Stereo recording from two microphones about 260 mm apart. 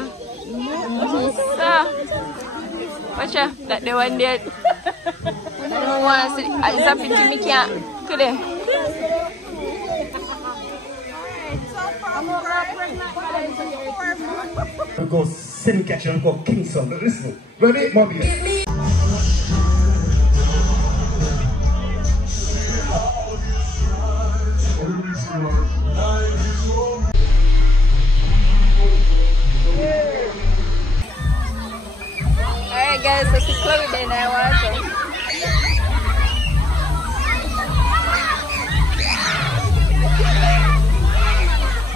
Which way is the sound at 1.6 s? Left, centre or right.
Centre.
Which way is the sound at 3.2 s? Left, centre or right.
Centre.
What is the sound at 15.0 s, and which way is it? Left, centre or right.
Speech, right.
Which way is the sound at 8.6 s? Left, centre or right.
Right.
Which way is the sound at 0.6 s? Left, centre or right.
Right.